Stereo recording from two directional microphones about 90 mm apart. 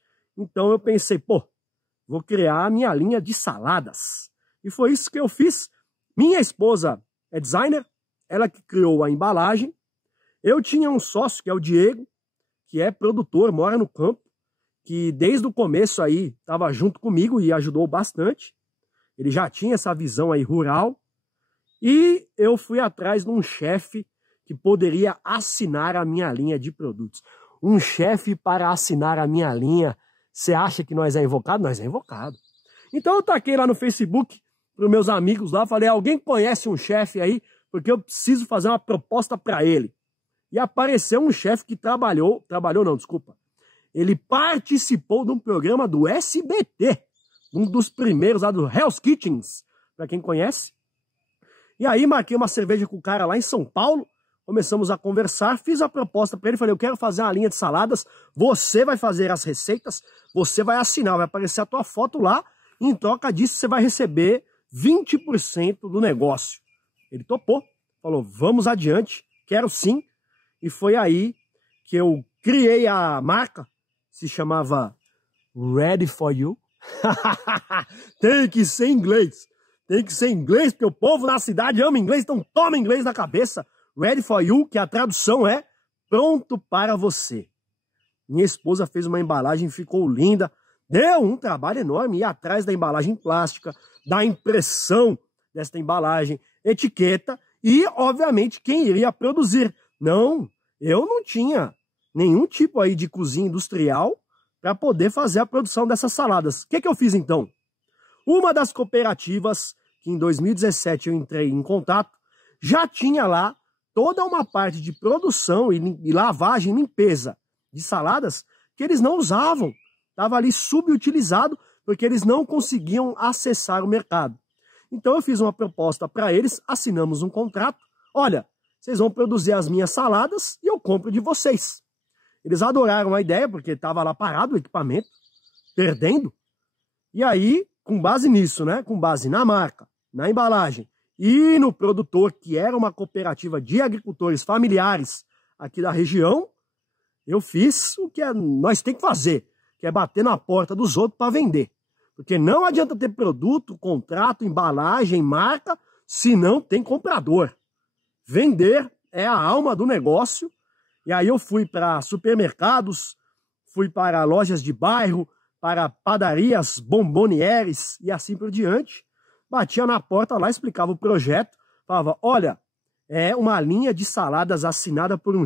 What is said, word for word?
Então eu pensei, pô, vou criar a minha linha de saladas. E foi isso que eu fiz. Minha esposa é designer, ela que criou a embalagem. Eu tinha um sócio, que é o Diego, que é produtor, mora no campo, que desde o começo aí estava junto comigo e ajudou bastante. Ele já tinha essa visão aí rural. E eu fui atrás de um chefe que poderia assinar a minha linha de produtos. Um chefe para assinar a minha linha. Você acha que nós é invocado? Nós é invocado. Então eu taquei lá no Facebook para os meus amigos lá. Falei, alguém conhece um chefe aí? Porque eu preciso fazer uma proposta para ele. E apareceu um chefe que trabalhou, trabalhou não, desculpa. Ele participou de um programa do S B T. Um dos primeiros lá do Hell's Kitchens, para quem conhece. E aí marquei uma cerveja com o cara lá em São Paulo. Começamos a conversar, fiz a proposta para ele, falei, eu quero fazer uma linha de saladas, você vai fazer as receitas, você vai assinar, vai aparecer a tua foto lá, e em troca disso você vai receber vinte por cento do negócio. Ele topou, falou, vamos adiante, quero sim, e foi aí que eu criei a marca, se chamava Ready for You. Tem que ser inglês, tem que ser inglês, porque o povo na cidade ama inglês, então toma inglês na cabeça. Ready for You, que a tradução é pronto para você. Minha esposa fez uma embalagem, ficou linda. Deu um trabalho enorme ir atrás da embalagem plástica, da impressão desta embalagem, etiqueta e, obviamente, quem iria produzir. Não, eu não tinha nenhum tipo aí de cozinha industrial para poder fazer a produção dessas saladas. O que que eu fiz então? Uma das cooperativas, que em dois mil e dezessete eu entrei em contato, já tinha lá toda uma parte de produção e, e lavagem, limpeza de saladas que eles não usavam. Estava ali subutilizado porque eles não conseguiam acessar o mercado. Então eu fiz uma proposta para eles, assinamos um contrato. Olha, vocês vão produzir as minhas saladas e eu compro de vocês. Eles adoraram a ideia porque estava lá parado o equipamento, perdendo. E aí, com base nisso, né, com base na marca, na embalagem, e no produtor, que era uma cooperativa de agricultores familiares aqui da região, eu fiz o que é, nós temos que fazer, que é bater na porta dos outros para vender. Porque não adianta ter produto, contrato, embalagem, marca, se não tem comprador. Vender é a alma do negócio. E aí eu fui para supermercados, fui para lojas de bairro, para padarias, bombonieres e assim por diante. Batia na porta lá, explicava o projeto, falava, olha, é uma linha de saladas assinada por um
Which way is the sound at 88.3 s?
30° left (ahead or behind).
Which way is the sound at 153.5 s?
35° left (ahead or behind).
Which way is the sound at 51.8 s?
30° left (ahead or behind).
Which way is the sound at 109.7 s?
30° left (ahead or behind).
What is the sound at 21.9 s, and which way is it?
Speech, 25° left (ahead or behind).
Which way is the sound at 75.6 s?
40° left (ahead or behind).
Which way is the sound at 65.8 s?
25° left (ahead or behind).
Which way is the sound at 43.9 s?
30° left (ahead or behind).